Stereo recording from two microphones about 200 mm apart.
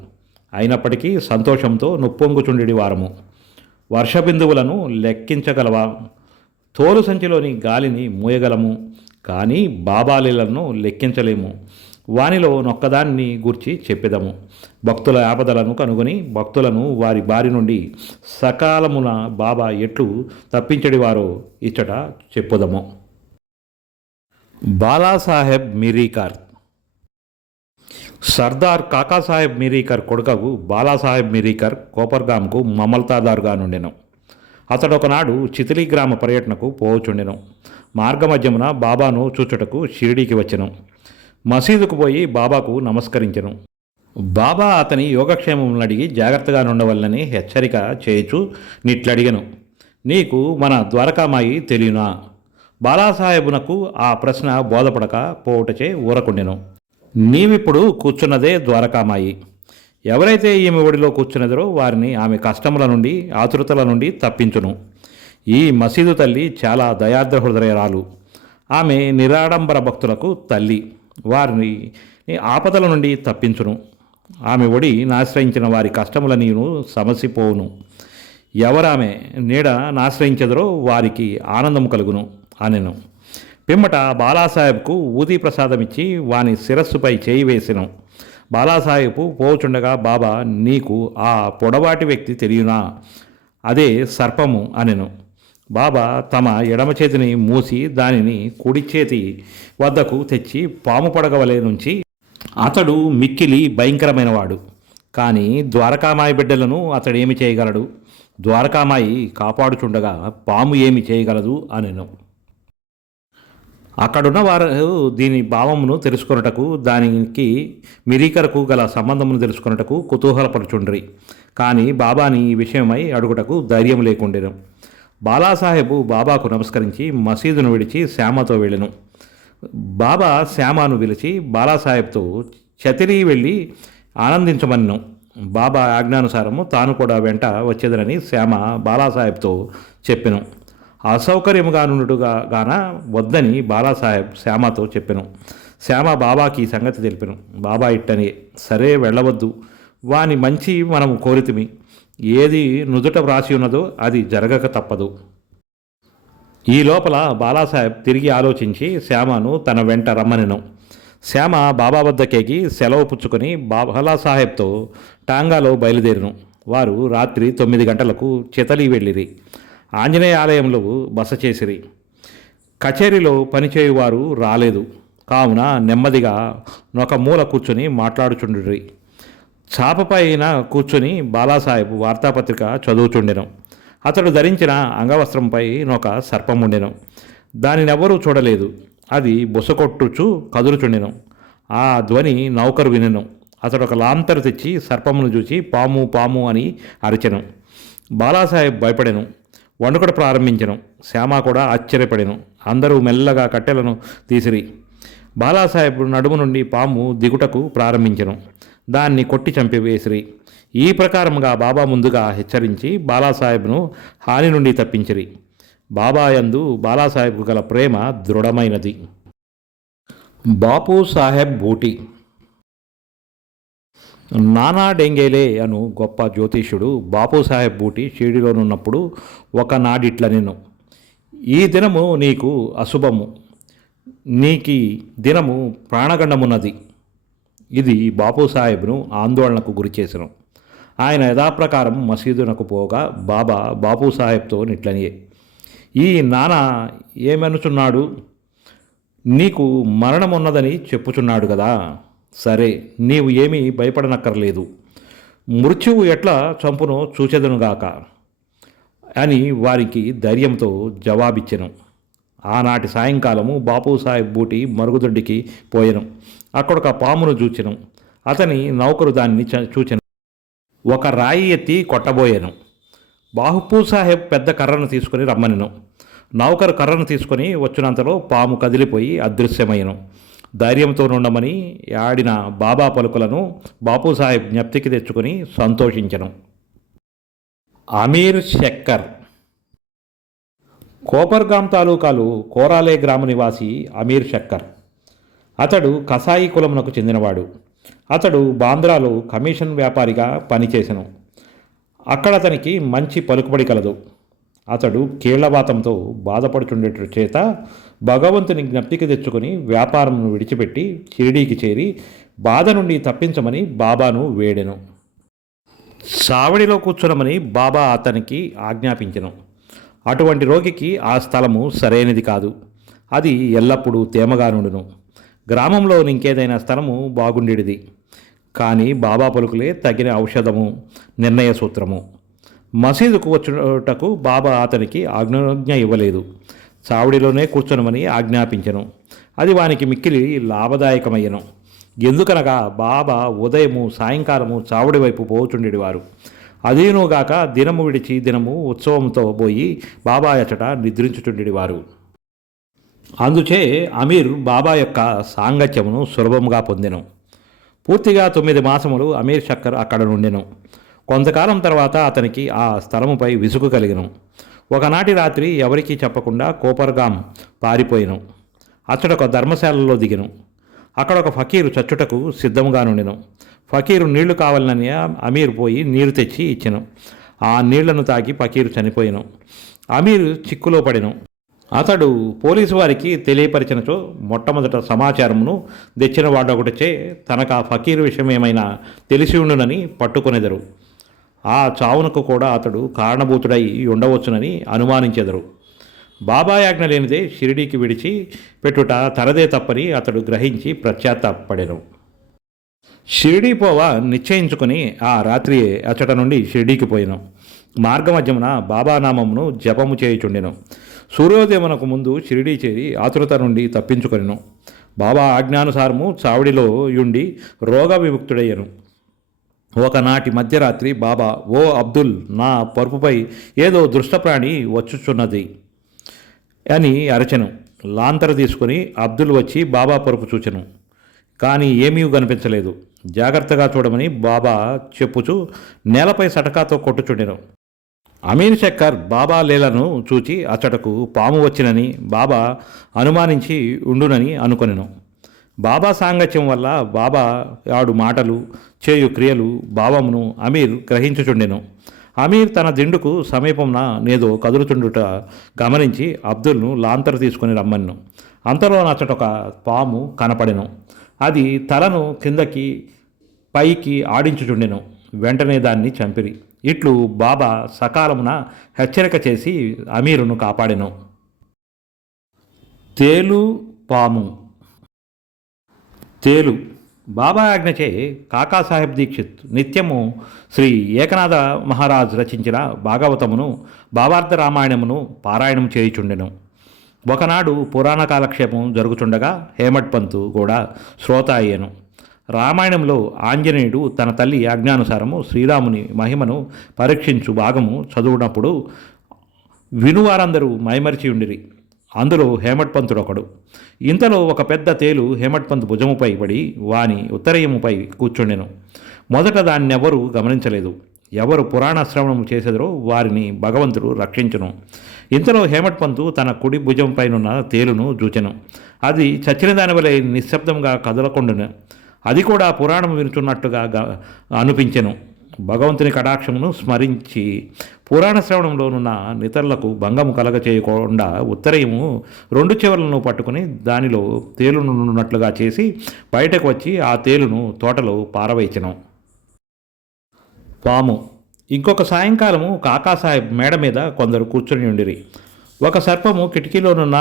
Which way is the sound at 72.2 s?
55° right (ahead or behind).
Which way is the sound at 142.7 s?
50° right (ahead or behind).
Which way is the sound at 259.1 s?
50° right (ahead or behind).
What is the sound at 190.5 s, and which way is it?
A man's voice, 55° right (ahead or behind).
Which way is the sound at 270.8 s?
35° right (ahead or behind).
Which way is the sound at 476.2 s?
30° right (ahead or behind).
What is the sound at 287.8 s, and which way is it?
A man's voice, 20° right (ahead or behind).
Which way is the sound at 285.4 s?
40° right (ahead or behind).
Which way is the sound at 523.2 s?
40° right (ahead or behind).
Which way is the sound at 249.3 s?
45° right (ahead or behind).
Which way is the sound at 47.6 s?
35° right (ahead or behind).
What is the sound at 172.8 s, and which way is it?
Speech, 55° right (ahead or behind).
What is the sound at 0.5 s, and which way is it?
A man's voice, 35° right (ahead or behind).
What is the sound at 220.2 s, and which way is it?
A man's voice, 25° right (ahead or behind).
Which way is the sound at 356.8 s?
45° right (ahead or behind).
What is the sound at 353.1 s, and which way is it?
A man's voice, 30° right (ahead or behind).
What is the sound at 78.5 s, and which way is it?
A man's voice, 50° right (ahead or behind).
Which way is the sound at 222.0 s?
15° right (ahead or behind).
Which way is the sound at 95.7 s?
50° right (ahead or behind).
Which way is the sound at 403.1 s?
30° right (ahead or behind).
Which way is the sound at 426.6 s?
50° right (ahead or behind).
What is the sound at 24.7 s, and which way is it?
A man's voice, 45° right (ahead or behind).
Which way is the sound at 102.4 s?
25° right (ahead or behind).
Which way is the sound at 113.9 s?
50° right (ahead or behind).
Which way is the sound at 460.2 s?
40° right (ahead or behind).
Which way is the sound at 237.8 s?
45° right (ahead or behind).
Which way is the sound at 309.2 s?
30° right (ahead or behind).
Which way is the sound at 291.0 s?
25° right (ahead or behind).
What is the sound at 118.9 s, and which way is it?
A man's voice, 45° right (ahead or behind).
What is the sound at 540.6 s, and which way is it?
A man's voice, 35° right (ahead or behind).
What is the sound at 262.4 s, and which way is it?
A man's voice, 50° right (ahead or behind).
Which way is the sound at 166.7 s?
45° right (ahead or behind).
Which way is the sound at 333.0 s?
45° right (ahead or behind).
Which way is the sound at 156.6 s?
35° right (ahead or behind).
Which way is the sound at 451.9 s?
45° right (ahead or behind).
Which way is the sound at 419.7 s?
45° right (ahead or behind).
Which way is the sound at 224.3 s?
45° right (ahead or behind).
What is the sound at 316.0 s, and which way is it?
A man's voice, 40° right (ahead or behind).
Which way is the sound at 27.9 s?
40° right (ahead or behind).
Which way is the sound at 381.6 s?
30° right (ahead or behind).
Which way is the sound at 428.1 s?
45° right (ahead or behind).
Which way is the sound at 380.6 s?
50° right (ahead or behind).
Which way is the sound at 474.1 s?
10° right (ahead or behind).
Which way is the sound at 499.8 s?
40° right (ahead or behind).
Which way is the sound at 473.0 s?
30° right (ahead or behind).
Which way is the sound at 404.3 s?
45° right (ahead or behind).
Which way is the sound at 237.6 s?
45° right (ahead or behind).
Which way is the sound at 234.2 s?
45° right (ahead or behind).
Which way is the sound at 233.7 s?
45° right (ahead or behind).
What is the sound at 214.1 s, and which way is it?
A man's voice, 55° right (ahead or behind).